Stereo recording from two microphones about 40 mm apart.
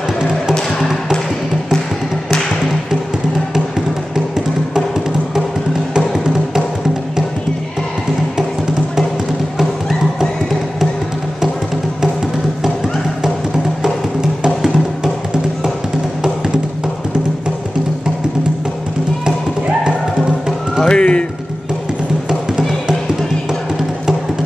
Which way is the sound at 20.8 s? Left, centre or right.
Left.